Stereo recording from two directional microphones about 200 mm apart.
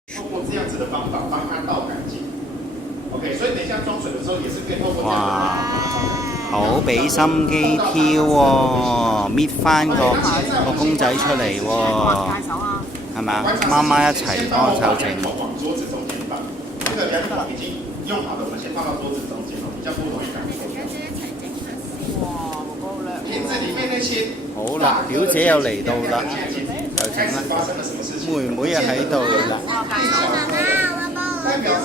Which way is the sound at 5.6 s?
15° right (ahead or behind).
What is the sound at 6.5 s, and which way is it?
Speech, centre (ahead or behind).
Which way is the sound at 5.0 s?
Centre (ahead or behind).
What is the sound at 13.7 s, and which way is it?
Speech, centre (ahead or behind).